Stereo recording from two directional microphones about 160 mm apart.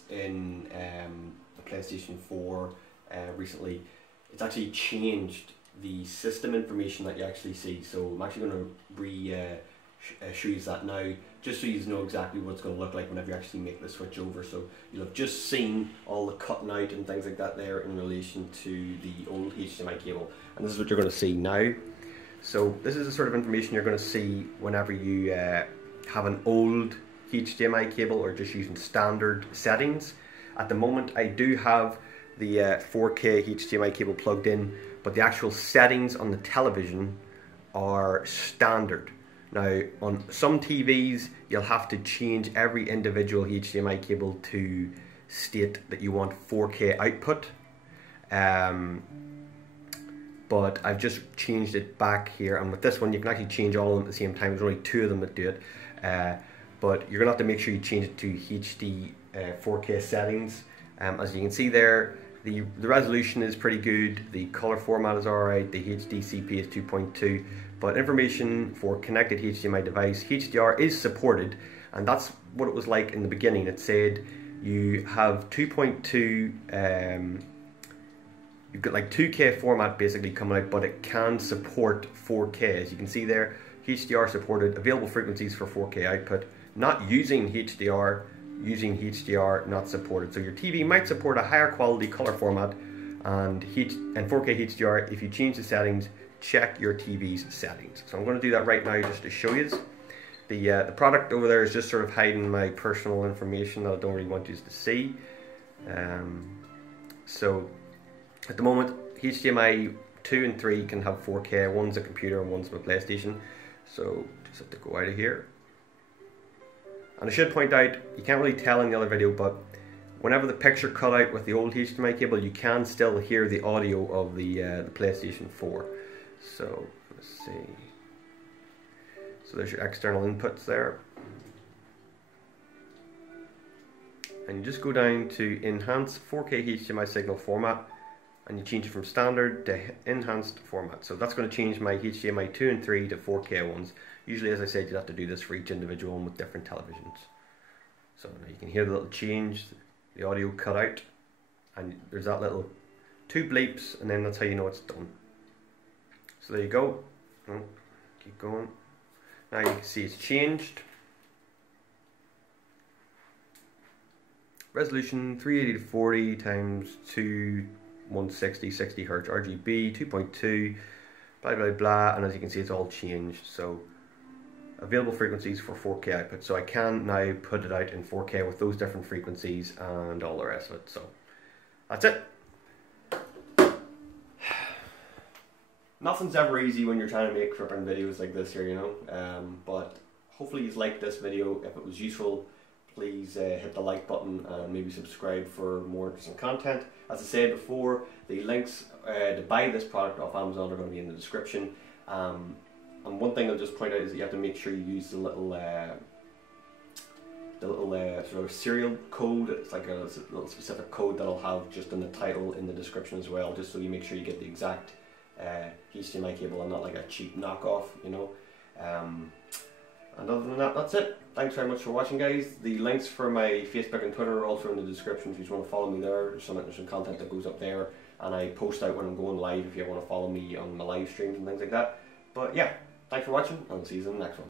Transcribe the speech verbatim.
in um, the PlayStation four uh, recently. It's actually changed the system information that you actually see. So I'm actually going to re uh, sh uh, show you that now, just so you know exactly what it's going to look like whenever you actually make the switch over. So you'll have just seen all the cutting out and things like that there in relation to the old H D M I cable, and this is what you're going to see now. So this is the sort of information you're going to see whenever you uh, have an old H D M I cable or just using standard settings. At the moment I do have the uh, four K H D M I cable plugged in, but the actual settings on the television are standard. Now on some T Vs you'll have to change every individual H D M I cable to state that you want four K output, um, but I've just changed it back here, and with this one you can actually change all of them at the same time. There's only two of them that do it, uh, but you're gonna have to make sure you change it to H D uh, four K settings. Um, as you can see there, the, the resolution is pretty good, the color format is alright, the H D C P is two point two, but information for connected H D M I device, H D R is supported, and that's what it was like in the beginning. It said you have two point two, um, you've got like two K format basically coming out, but it can support four K. As you can see there, H D R supported, available frequencies for four K output, not using H D R, using H D R not supported. So your T V might support a higher quality color format and, H and four K H D R. If you change the settings, check your T V's settings. So I'm going to do that right now just to show you. The, uh, the product over there is just sort of hiding my personal information that I don't really want you to see. Um, so at the moment H D M I two and three can have four K, one's a computer and one's my PlayStation. So just have to go out of here. And I should point out, you can't really tell in the other video, but whenever the picture cut out with the old H D M I cable, you can still hear the audio of the, uh, the PlayStation four. So let's see. So there's your external inputs there. And you just go down to enhance four K H D M I signal format, and you change it from standard to enhanced format. So that's going to change my H D M I two and three to four K ones. Usually, as I said, you'd have to do this for each individual one with different televisions. So now you can hear the little change, the audio cut out, and there's that little two bleeps, and then that's how you know it's done. So there you go. Oh, keep going. Now you can see it's changed. Resolution three eighty to forty times two one sixty, sixty hertz, R G B, two point two, blah blah blah, and as you can see it's all changed. So available frequencies for four K output, so I can now put it out in four K with those different frequencies and all the rest of it. So that's it. Nothing's ever easy when you're trying to make flipping videos like this here, you know, um, but hopefully you liked this video. If it was useful, please uh, hit the like button and maybe subscribe for more interesting content. As I said before, the links uh, to buy this product off Amazon are going to be in the description. Um, and one thing I'll just point out is that you have to make sure you use the little uh, the little uh, sort of serial code. It's like a, it's a little specific code that I'll have just in the title in the description as well, just so you make sure you get the exact uh, H D M I cable and not like a cheap knockoff, you know. Um, And other than that, that's it. Thanks very much for watching, guys. The links for my Facebook and Twitter are also in the description if you just want to follow me there. There's some interesting content that goes up there, and I post out when I'm going live if you want to follow me on my live streams and things like that. But yeah, thanks for watching, and I'll see you in the next one.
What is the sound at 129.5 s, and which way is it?
Speech, 15° left (ahead or behind).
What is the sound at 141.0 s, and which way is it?
Speech, 10° left (ahead or behind).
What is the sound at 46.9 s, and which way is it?
Speech, 15° left (ahead or behind).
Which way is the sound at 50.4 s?
15° left (ahead or behind).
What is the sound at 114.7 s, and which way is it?
Speech, 15° left (ahead or behind).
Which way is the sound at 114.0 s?
5° left (ahead or behind).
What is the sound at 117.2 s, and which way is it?
Speech, 15° left (ahead or behind).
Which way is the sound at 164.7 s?
15° left (ahead or behind).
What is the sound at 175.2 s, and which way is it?
Speech, 10° left (ahead or behind).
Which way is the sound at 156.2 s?
10° left (ahead or behind).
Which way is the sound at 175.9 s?
10° left (ahead or behind).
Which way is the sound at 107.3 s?
15° left (ahead or behind).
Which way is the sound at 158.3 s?
5° left (ahead or behind).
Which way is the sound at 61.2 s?
20° left (ahead or behind).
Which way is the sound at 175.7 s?
10° right (ahead or behind).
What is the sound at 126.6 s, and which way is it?
Speech, 10° left (ahead or behind).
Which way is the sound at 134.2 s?
10° left (ahead or behind).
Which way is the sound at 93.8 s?
10° left (ahead or behind).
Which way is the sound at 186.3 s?
10° left (ahead or behind).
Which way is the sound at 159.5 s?
15° left (ahead or behind).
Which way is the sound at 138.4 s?
10° left (ahead or behind).